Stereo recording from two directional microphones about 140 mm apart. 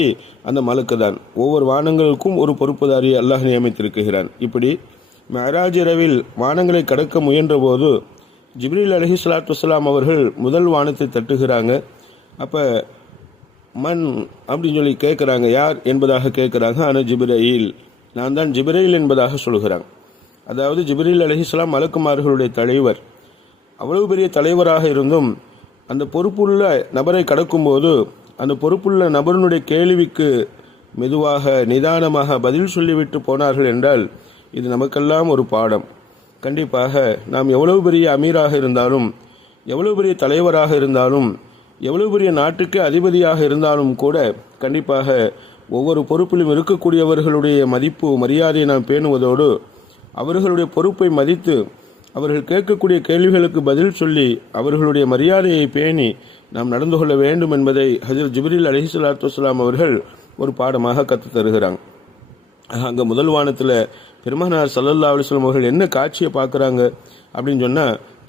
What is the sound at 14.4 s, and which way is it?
A man's voice, 45° left (ahead or behind).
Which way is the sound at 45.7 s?
40° left (ahead or behind).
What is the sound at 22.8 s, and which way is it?
A man's voice, 45° left (ahead or behind).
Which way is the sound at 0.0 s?
50° left (ahead or behind).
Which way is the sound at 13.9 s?
35° left (ahead or behind).